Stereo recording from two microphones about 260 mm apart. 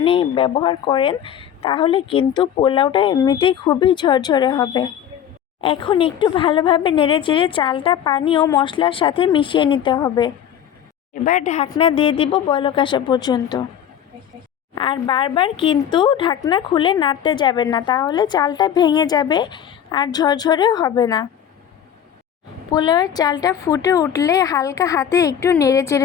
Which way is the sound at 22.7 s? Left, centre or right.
Centre.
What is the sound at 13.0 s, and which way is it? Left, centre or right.
Speech, centre.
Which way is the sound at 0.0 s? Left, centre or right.
Centre.